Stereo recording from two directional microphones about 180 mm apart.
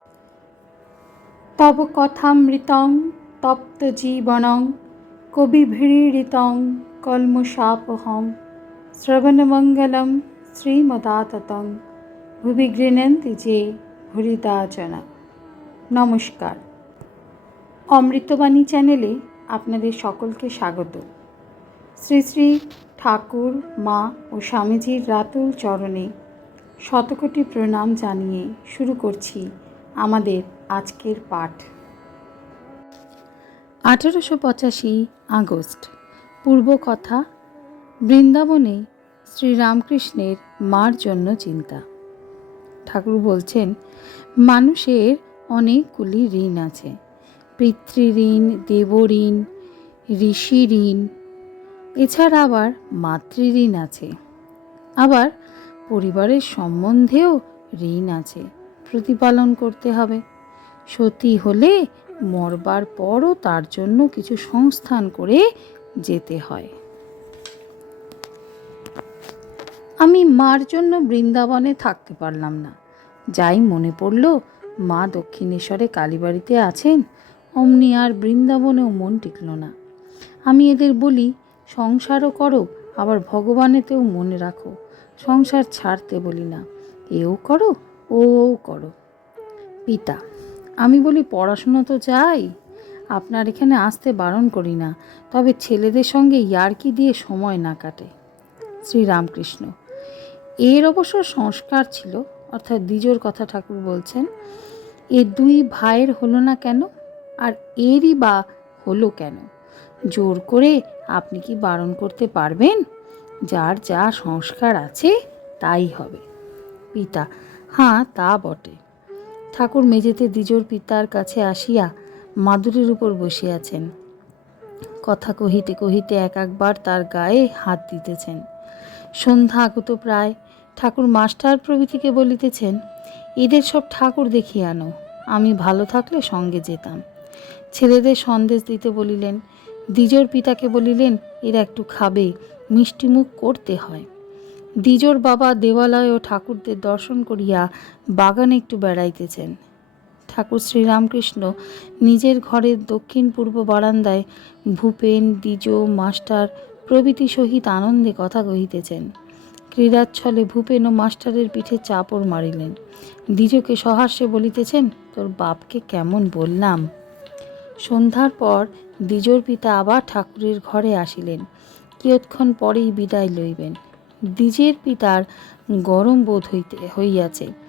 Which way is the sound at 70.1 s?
30° left (ahead or behind).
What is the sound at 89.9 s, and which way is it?
Speech, 45° left (ahead or behind).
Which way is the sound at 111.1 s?
50° left (ahead or behind).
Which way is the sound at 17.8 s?
10° left (ahead or behind).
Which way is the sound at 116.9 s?
50° left (ahead or behind).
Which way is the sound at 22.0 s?
10° left (ahead or behind).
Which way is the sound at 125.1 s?
50° left (ahead or behind).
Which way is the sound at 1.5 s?
10° left (ahead or behind).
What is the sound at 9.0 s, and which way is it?
A woman's voice, 10° left (ahead or behind).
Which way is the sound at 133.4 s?
55° left (ahead or behind).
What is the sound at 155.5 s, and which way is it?
A woman's voice, 50° left (ahead or behind).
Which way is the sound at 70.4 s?
40° left (ahead or behind).